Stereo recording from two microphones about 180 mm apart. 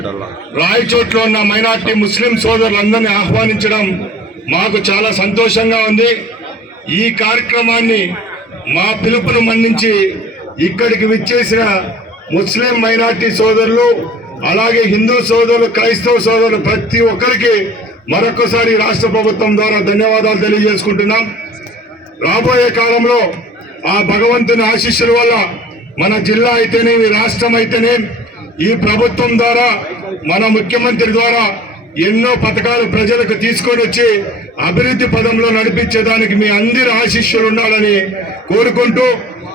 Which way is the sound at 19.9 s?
65° left (ahead or behind).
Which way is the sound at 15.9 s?
60° left (ahead or behind).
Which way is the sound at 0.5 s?
60° left (ahead or behind).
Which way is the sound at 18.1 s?
60° left (ahead or behind).